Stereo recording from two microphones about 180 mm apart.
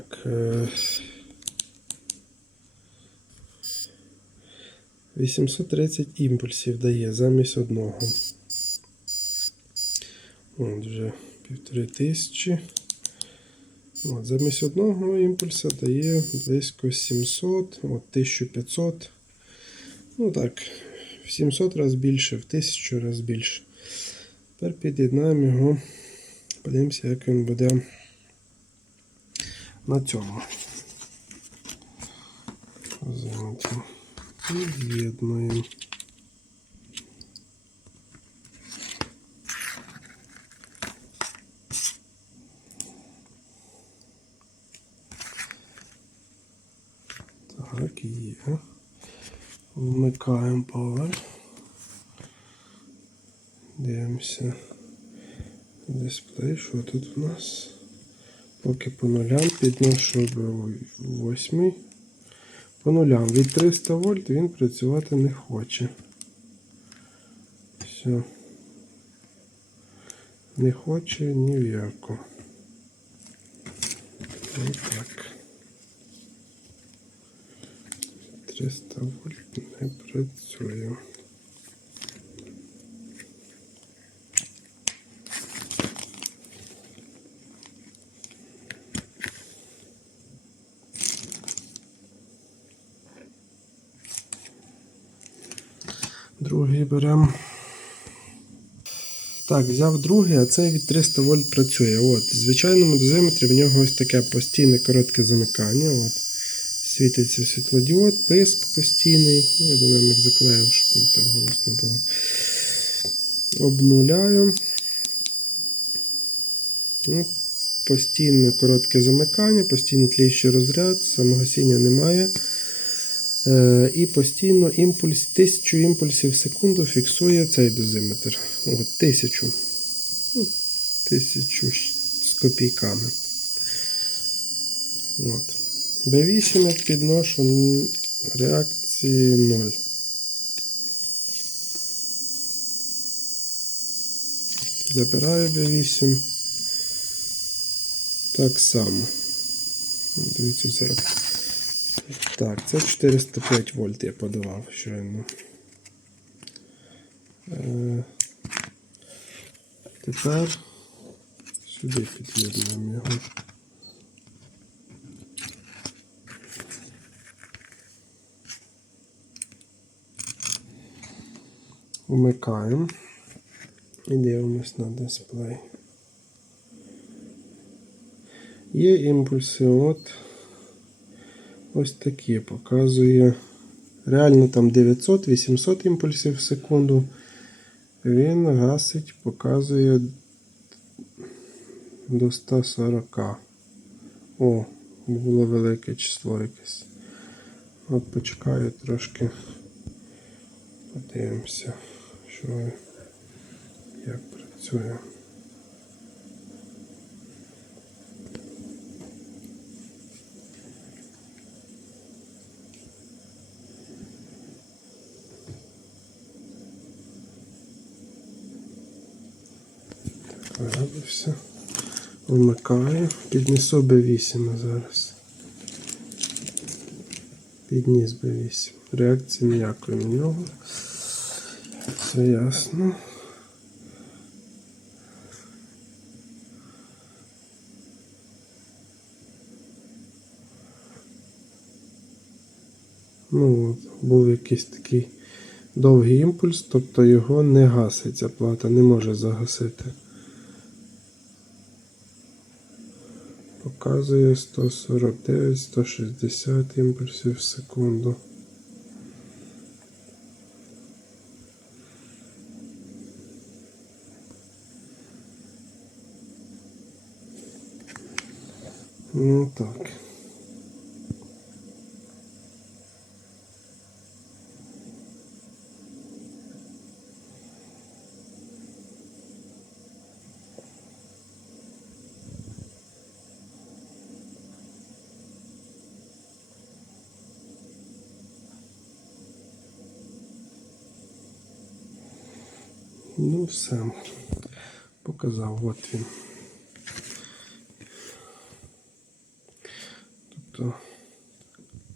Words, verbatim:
вісімсот тридцять імпульсів дає замість одного. От вже півтори тисячі. От, замість одного імпульса дає близько сімсот, от тисяча п'ятсот. Ну так, в сімсот разів більше, в тисячу разів більше. Тепер під'єднаємо його, подивимося, як він буде на цьому. Під'єднуємо. Так, є. Вмикаємо Power. Дивимося дисплей, що тут у нас. Поки по нулям підношу восьмий. По нулям від триста вольт він працювати не хоче. Все. Не хоче ні в яку. Ось так. триста вольт не працює. Другий беремо. Так, взяв другий, а цей від триста вольт працює. От, в звичайному дозиметрі в нього ось таке постійне коротке замикання. От. Світиться світлодіод, писк постійний. Я динамік заклеїв, щоб не так голосно було. Обнуляю. От. Постійне коротке замикання, постійний тліючий розряд, самогасіння немає. І постійно імпульс, тисячу імпульсів в секунду фіксує цей дозиметр. От, тисячу. Ну, тисячу з копійками. От. бе вісім як підношу, реакції нуль. Забираю бе вісім. Так само. дев'ятсот сорок. Так, це чотириста п'ять вольт я подавав щойно. Е, тепер сюди під'єднуємо його. Вмикаємо і дивимось на дисплей. Є імпульси, от ось такі, показує. Реально там дев'ятсот-вісімсот імпульсів в секунду. Він гасить, показує до ста сорока. О, було велике число якесь. От почекаю трошки. Подивимося, що як працює. Виробився. Вмикаю. Піднесу бі вісім зараз. Підніс бі вісім. Реакції ніякої на нього. Все ясно. Ну от, був якийсь такий довгий імпульс, тобто його не гасить, ця плата не може загасити. Показує сто сорок дев'ять - сто шістдесят імпульсів в секунду. Ну так. Ну все, показав, от він. Тобто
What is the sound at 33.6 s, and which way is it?
Speech, 25° left (ahead or behind).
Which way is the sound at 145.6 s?
5° left (ahead or behind).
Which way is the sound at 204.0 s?
Centre (ahead or behind).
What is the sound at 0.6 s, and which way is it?
Speech, 5° left (ahead or behind).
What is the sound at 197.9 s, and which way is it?
Speech, centre (ahead or behind).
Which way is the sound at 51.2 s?
5° left (ahead or behind).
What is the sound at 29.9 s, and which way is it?
Speech, 20° left (ahead or behind).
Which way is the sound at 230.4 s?
20° left (ahead or behind).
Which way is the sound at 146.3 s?
30° left (ahead or behind).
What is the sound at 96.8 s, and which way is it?
Speech, 5° left (ahead or behind).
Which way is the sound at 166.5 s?
10° left (ahead or behind).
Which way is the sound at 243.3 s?
5° left (ahead or behind).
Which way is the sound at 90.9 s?
55° left (ahead or behind).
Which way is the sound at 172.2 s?
20° left (ahead or behind).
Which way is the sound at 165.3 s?
25° left (ahead or behind).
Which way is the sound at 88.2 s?
50° left (ahead or behind).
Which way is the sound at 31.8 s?
25° left (ahead or behind).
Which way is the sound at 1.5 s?
35° left (ahead or behind).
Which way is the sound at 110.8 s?
25° left (ahead or behind).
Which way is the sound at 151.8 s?
30° left (ahead or behind).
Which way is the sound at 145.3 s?
10° right (ahead or behind).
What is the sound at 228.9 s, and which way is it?
Speech, 5° left (ahead or behind).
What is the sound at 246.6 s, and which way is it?
Speech, centre (ahead or behind).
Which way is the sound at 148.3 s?
10° left (ahead or behind).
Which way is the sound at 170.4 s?
25° left (ahead or behind).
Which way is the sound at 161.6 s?
25° left (ahead or behind).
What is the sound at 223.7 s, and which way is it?
Speech, 5° left (ahead or behind).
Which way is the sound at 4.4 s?
5° right (ahead or behind).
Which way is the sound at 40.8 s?
35° left (ahead or behind).